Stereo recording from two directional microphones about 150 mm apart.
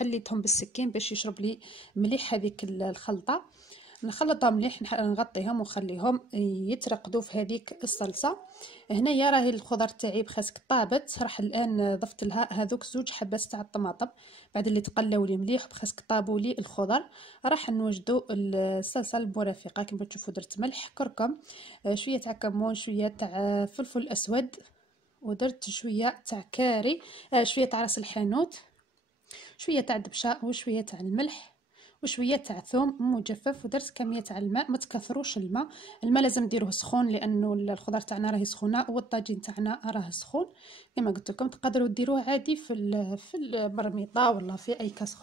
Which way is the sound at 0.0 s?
45° left (ahead or behind).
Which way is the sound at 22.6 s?
35° left (ahead or behind).